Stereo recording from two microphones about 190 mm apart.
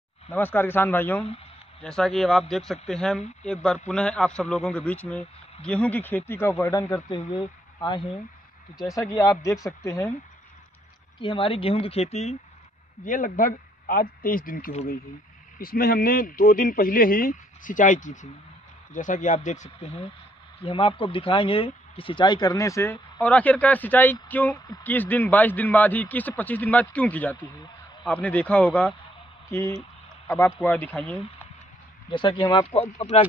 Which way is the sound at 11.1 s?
25° left (ahead or behind).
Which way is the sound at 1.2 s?
30° left (ahead or behind).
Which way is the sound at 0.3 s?
10° left (ahead or behind).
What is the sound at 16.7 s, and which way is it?
Speech, 45° left (ahead or behind).